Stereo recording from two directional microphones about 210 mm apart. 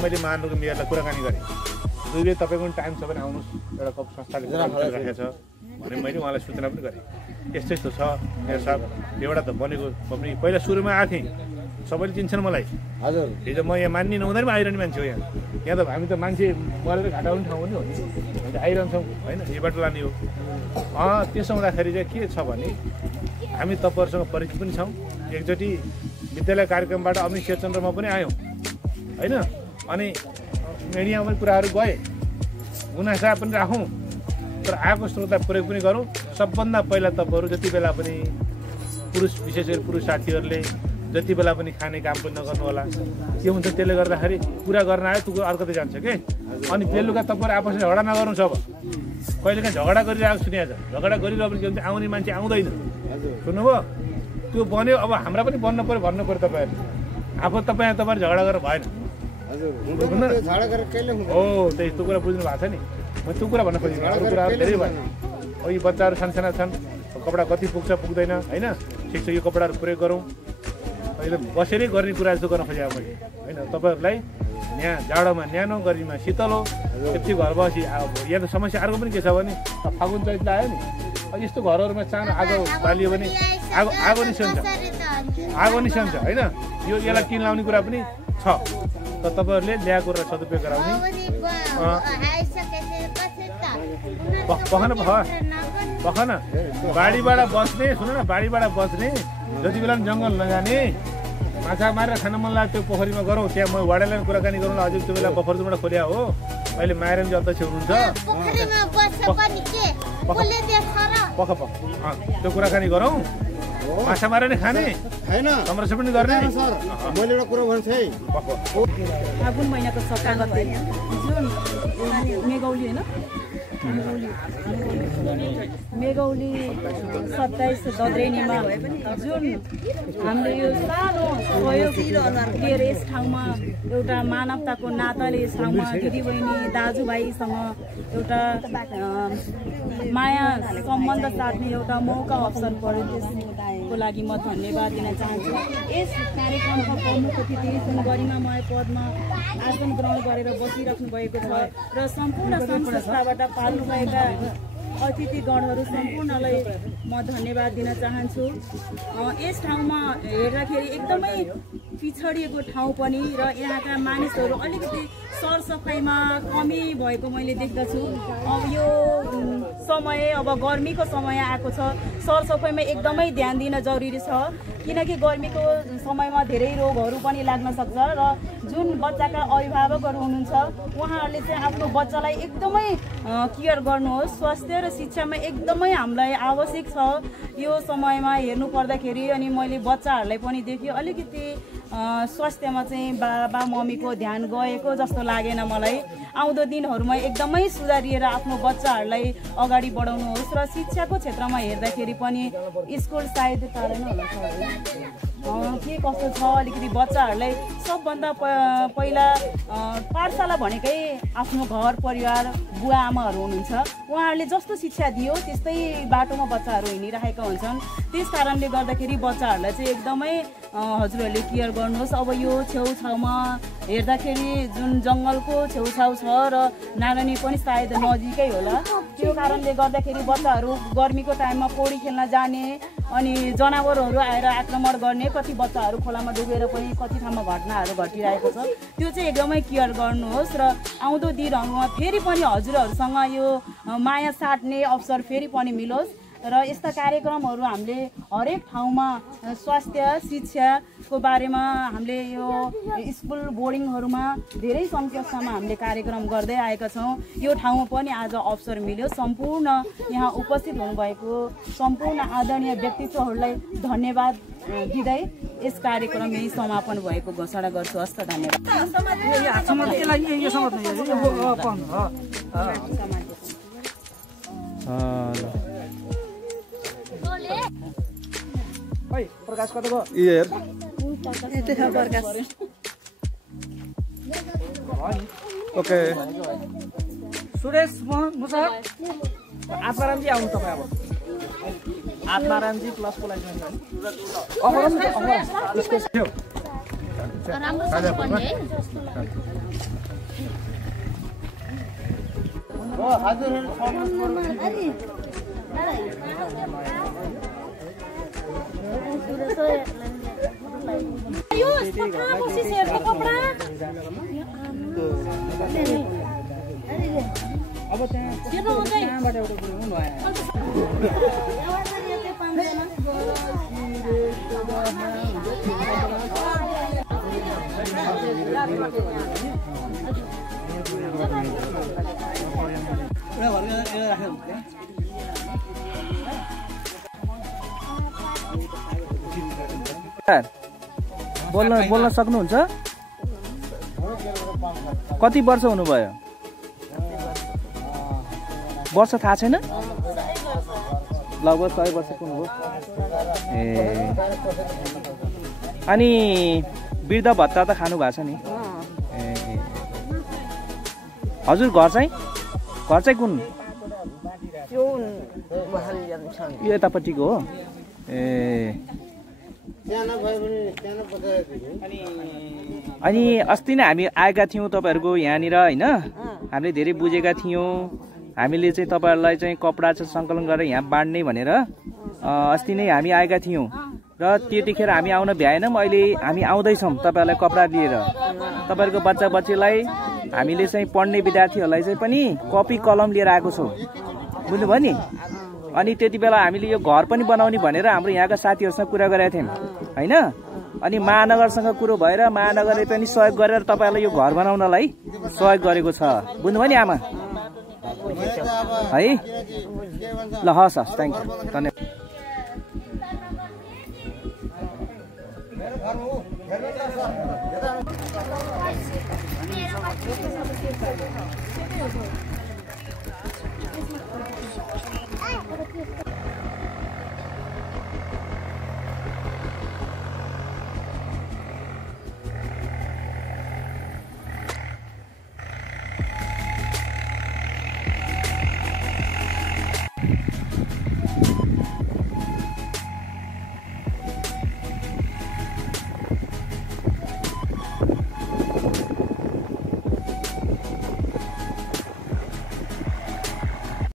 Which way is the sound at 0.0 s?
Centre (ahead or behind).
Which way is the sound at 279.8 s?
Centre (ahead or behind).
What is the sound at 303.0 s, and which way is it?
Speech, 20° right (ahead or behind).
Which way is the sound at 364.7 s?
5° left (ahead or behind).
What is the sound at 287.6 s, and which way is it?
Speech, 10° right (ahead or behind).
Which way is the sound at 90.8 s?
50° right (ahead or behind).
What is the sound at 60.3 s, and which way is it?
Speech, 40° right (ahead or behind).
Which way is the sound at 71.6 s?
5° right (ahead or behind).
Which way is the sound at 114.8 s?
40° right (ahead or behind).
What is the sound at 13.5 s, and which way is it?
Speech, centre (ahead or behind).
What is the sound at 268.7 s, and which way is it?
Music, 50° right (ahead or behind).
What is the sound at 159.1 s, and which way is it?
A man's voice, 50° left (ahead or behind).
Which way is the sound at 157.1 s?
50° left (ahead or behind).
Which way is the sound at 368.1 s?
Centre (ahead or behind).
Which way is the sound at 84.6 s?
50° right (ahead or behind).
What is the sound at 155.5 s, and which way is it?
A man's voice, 50° left (ahead or behind).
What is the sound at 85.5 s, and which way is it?
Speech, 5° right (ahead or behind).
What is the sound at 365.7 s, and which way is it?
Speech, centre (ahead or behind).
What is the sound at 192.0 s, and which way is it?
Music, centre (ahead or behind).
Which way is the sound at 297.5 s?
Centre (ahead or behind).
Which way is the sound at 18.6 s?
5° left (ahead or behind).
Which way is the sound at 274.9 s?
5° left (ahead or behind).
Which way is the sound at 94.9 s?
10° right (ahead or behind).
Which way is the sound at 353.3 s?
Centre (ahead or behind).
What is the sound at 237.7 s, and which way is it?
Speech, centre (ahead or behind).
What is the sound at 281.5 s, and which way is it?
Music, 45° right (ahead or behind).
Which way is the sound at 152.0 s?
50° left (ahead or behind).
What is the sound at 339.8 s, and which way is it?
Music, 10° right (ahead or behind).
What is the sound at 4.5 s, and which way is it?
A man's voice, 25° right (ahead or behind).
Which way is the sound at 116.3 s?
40° right (ahead or behind).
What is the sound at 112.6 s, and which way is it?
Speech, centre (ahead or behind).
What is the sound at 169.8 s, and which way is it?
Speech, 5° left (ahead or behind).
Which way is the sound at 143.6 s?
25° left (ahead or behind).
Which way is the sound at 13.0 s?
25° right (ahead or behind).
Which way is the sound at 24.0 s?
Centre (ahead or behind).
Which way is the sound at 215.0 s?
Centre (ahead or behind).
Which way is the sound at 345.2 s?
5° right (ahead or behind).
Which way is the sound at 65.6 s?
Centre (ahead or behind).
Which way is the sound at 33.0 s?
Centre (ahead or behind).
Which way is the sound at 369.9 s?
35° left (ahead or behind).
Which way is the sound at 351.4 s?
5° left (ahead or behind).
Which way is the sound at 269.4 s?
15° right (ahead or behind).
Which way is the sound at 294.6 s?
5° right (ahead or behind).